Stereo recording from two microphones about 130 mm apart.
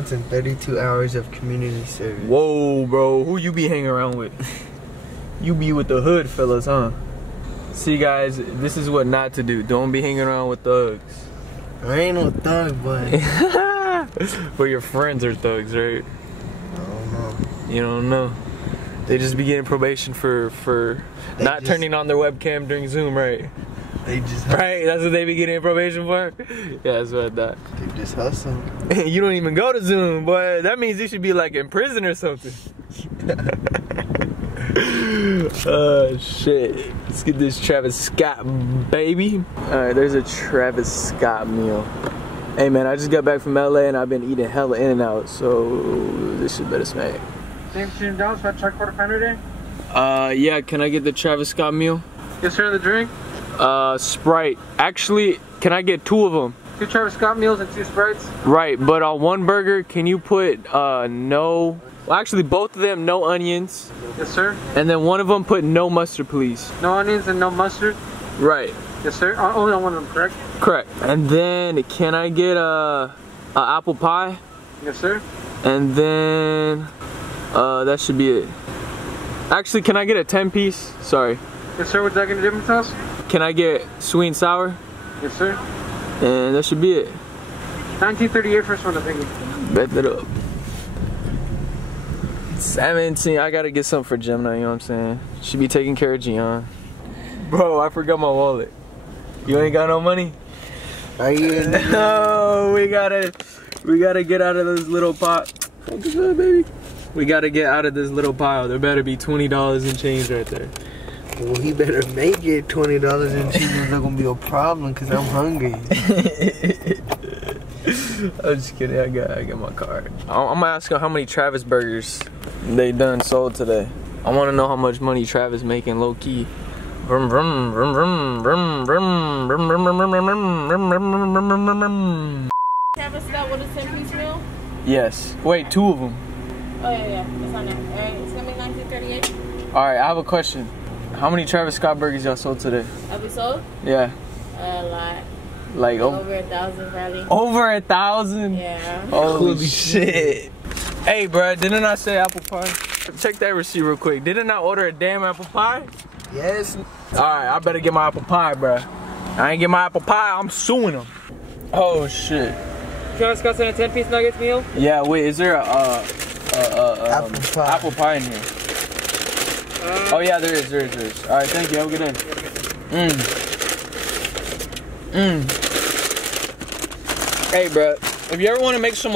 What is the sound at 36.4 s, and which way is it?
Speech, 40° left (ahead or behind).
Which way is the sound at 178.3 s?
Centre (ahead or behind).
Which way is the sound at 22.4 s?
25° right (ahead or behind).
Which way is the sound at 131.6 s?
35° left (ahead or behind).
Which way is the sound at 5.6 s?
35° right (ahead or behind).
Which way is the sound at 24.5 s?
25° right (ahead or behind).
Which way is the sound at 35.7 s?
25° left (ahead or behind).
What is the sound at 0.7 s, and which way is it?
Speech, 5° right (ahead or behind).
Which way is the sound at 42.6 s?
Centre (ahead or behind).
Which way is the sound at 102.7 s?
20° left (ahead or behind).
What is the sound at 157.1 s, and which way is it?
Speech, 35° right (ahead or behind).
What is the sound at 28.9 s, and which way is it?
Speech, 30° right (ahead or behind).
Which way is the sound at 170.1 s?
10° right (ahead or behind).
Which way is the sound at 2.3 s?
35° right (ahead or behind).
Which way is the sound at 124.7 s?
20° left (ahead or behind).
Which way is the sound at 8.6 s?
35° right (ahead or behind).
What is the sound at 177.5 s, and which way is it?
Speech, 20° left (ahead or behind).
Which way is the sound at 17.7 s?
30° right (ahead or behind).